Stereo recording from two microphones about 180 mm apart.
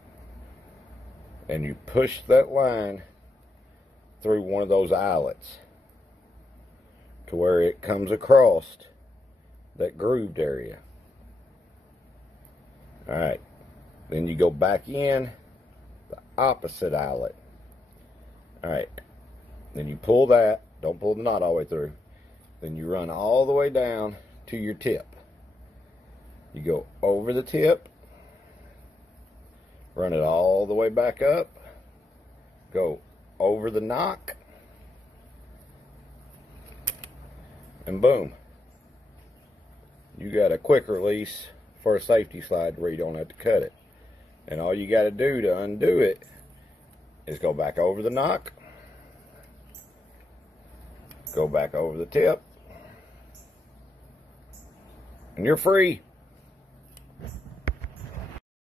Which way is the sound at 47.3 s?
10° right (ahead or behind).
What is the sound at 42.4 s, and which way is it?
Speech, 15° right (ahead or behind).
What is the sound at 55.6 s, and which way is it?
Speech, 10° right (ahead or behind).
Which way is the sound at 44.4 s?
10° right (ahead or behind).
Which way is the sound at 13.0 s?
15° right (ahead or behind).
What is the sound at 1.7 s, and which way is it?
Speech, 10° right (ahead or behind).